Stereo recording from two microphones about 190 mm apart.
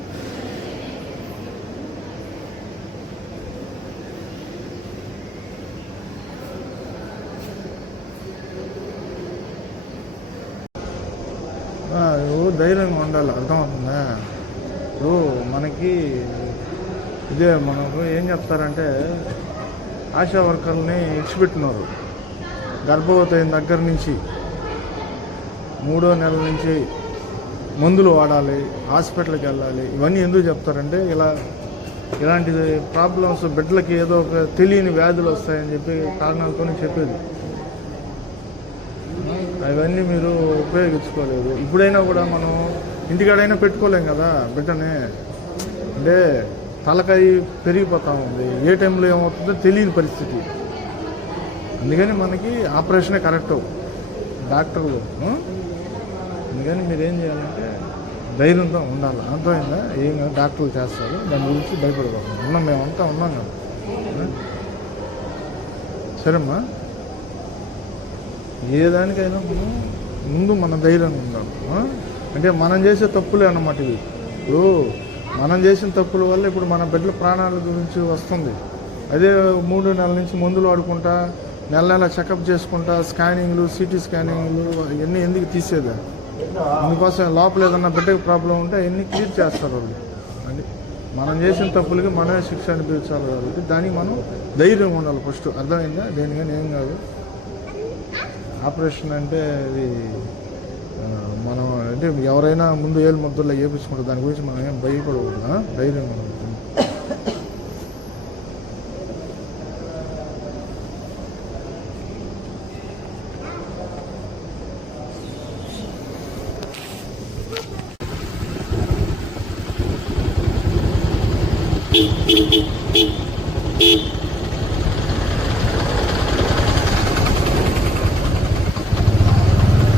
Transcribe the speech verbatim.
ధైర్యంగా ఉండాలి, అర్థమవుతుందా? ఇప్పుడు మనకి ఇదే మనకు ఏం చెప్తారంటే ఆశా వర్కర్ని ఇచ్చిపెట్టినారు. గర్భవతి అయిన దగ్గర నుంచి మూడో నెల నుంచి మందులు వాడాలి, హాస్పిటల్కి వెళ్ళాలి. ఇవన్నీ ఎందుకు చెప్తారంటే ఇలా ఇలాంటి ప్రాబ్లమ్స్ బిడ్డలకి ఏదో ఒక తెలియని వ్యాధులు వస్తాయని చెప్పి కారణాలతోనే చెప్పేది. అవన్నీ మీరు ఉపయోగించుకోలేదు. ఇప్పుడైనా కూడా మనం ఇంటికాడైనా పెట్టుకోలేం కదా బిడ్డనే. అంటే తలకాయ పెరిగిపోతూ ఉంది, ఏ టైంలో ఏమవుతుందో తెలియని పరిస్థితి. అందుకని మనకి ఆపరేషనే కరెక్ట్ డాక్టర్లు. అందుకని మీరేం చేయాలంటే ధైర్యంతో ఉండాలి, అర్థమైందా? ఏం డాక్టర్లు చేస్తారు, దాని గురించి భయపడకూడదు. ఉన్నాం, మేమంతా ఉన్నాం కదా. సరేమ్మా, ఏ దానికైనా మనం ముందు మన ధైర్యంగా ఉండాలి. అంటే మనం చేసే తప్పులే అన్నమాట ఇవి. ఇప్పుడు మనం చేసిన తప్పుల వల్ల ఇప్పుడు మన బిడ్డల ప్రాణాల గురించి వస్తుంది. అదే మూడు నెలల నుంచి మందులు వాడుకుంటా నెల నెల చెకప్ చేసుకుంటా స్కానింగ్లు, సిటీ స్కానింగ్లు అవన్నీ ఎందుకు తీసేదా? అందుకోసం లోపల ఏదన్నా బిడ్డకి ప్రాబ్లం ఉంటే అవన్నీ క్లియర్ చేస్తారు వాళ్ళు. అది మనం చేసిన తప్పులకి మనమే శిక్ష అనిపించాలి కాబట్టి దానికి మనం ధైర్యం ఉండాలి ఫస్ట్, అర్థమైందా? దేనికని ఏం కాదు. ఆపరేషన్ అంటే అది మనం అంటే ఎవరైనా ముందు ఏళ్ళు ముద్దుల్లో చేయించుకుంటారు, దాని గురించి మనం ఏం భయపడకూడదు, ధైర్యం ఉండాలి.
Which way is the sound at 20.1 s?
65° left (ahead or behind).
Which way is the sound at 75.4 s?
65° left (ahead or behind).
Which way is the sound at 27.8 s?
70° left (ahead or behind).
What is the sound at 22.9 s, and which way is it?
A man's voice, 80° left.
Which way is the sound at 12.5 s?
75° left (ahead or behind).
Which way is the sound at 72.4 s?
60° left (ahead or behind).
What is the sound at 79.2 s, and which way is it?
A man's voice, 65° left (ahead or behind).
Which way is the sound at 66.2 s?
70° left (ahead or behind).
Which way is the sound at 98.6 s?
60° left (ahead or behind).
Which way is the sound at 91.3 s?
65° left (ahead or behind).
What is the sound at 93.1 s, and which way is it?
Speech, 75° left (ahead or behind).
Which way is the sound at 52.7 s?
75° left (ahead or behind).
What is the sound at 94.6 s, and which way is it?
A man's voice, 80° left.